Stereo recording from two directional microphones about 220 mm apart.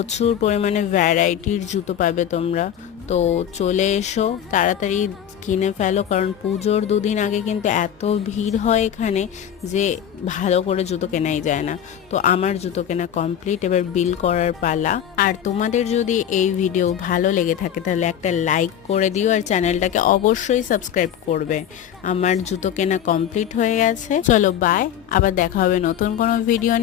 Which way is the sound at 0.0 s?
30° left (ahead or behind).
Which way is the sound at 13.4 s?
35° left (ahead or behind).